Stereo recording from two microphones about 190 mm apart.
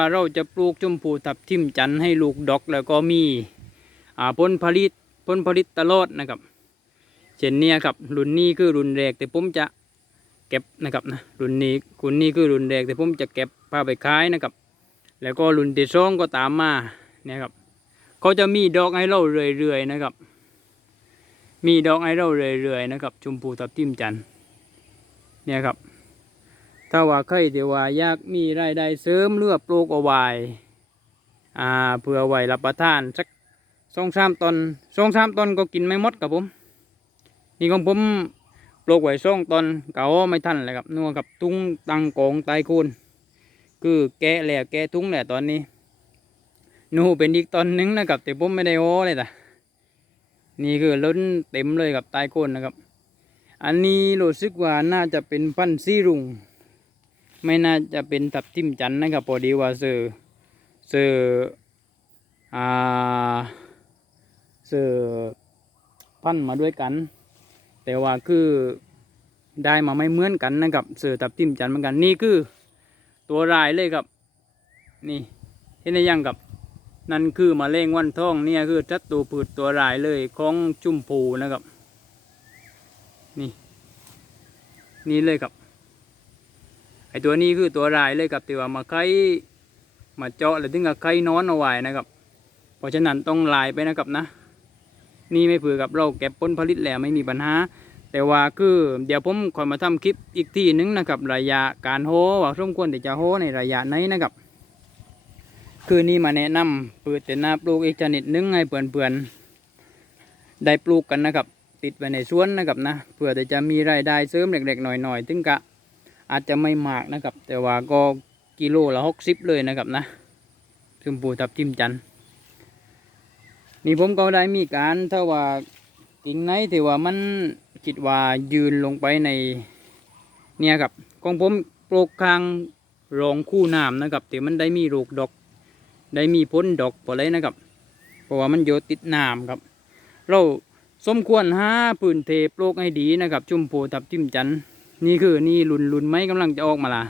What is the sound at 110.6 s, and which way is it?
Speech, 5° right (ahead or behind).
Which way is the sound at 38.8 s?
5° left (ahead or behind).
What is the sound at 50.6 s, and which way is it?
Speech, 5° right (ahead or behind).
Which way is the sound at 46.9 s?
5° right (ahead or behind).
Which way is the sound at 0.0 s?
5° right (ahead or behind).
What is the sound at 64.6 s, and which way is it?
Speech, 15° right (ahead or behind).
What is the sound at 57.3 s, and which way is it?
A man's voice, 5° right (ahead or behind).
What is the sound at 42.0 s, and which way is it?
A man's voice, 5° right (ahead or behind).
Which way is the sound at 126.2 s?
15° right (ahead or behind).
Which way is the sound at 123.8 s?
20° right (ahead or behind).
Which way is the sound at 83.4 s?
5° right (ahead or behind).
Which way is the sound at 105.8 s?
15° right (ahead or behind).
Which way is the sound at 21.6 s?
Centre (ahead or behind).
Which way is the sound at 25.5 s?
5° right (ahead or behind).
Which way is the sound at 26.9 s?
15° right (ahead or behind).